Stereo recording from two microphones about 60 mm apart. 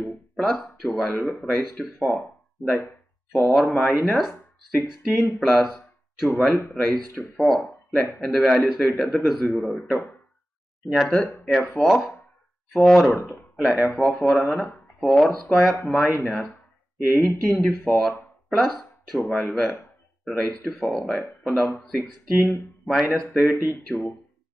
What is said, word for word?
plus twelve raised to four. That four minus sixteen plus twelve raised to four. And the values are zero. Now f of four. F of four is four square minus eight into four plus twelve raised to four. sixteen minus thirty-two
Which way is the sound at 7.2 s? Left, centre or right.
Centre.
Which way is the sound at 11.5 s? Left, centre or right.
Centre.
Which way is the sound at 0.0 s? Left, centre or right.
Centre.